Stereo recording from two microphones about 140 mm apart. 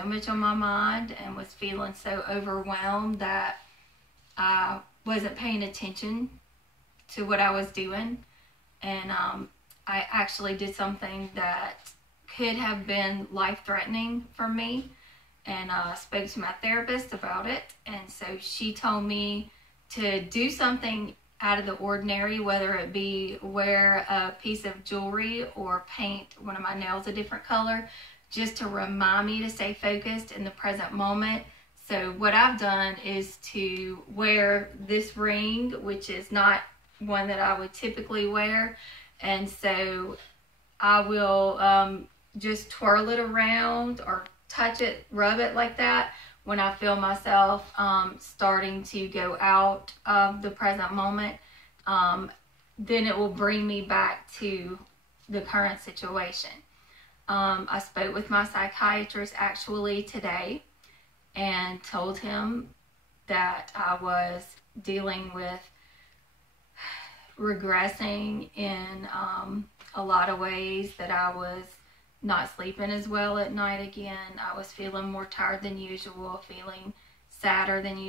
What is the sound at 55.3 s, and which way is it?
Speech, 25° left (ahead or behind).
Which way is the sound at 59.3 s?
25° left (ahead or behind).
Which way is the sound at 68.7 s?
25° left (ahead or behind).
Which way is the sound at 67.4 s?
25° left (ahead or behind).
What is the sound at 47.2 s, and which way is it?
Speech, 20° left (ahead or behind).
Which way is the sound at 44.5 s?
15° left (ahead or behind).